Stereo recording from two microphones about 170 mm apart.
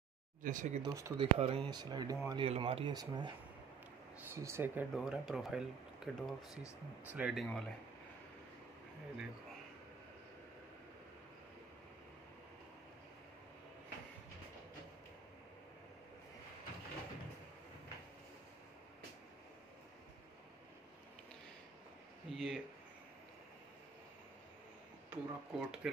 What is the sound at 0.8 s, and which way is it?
Speech, 20° right (ahead or behind).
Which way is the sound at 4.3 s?
15° right (ahead or behind).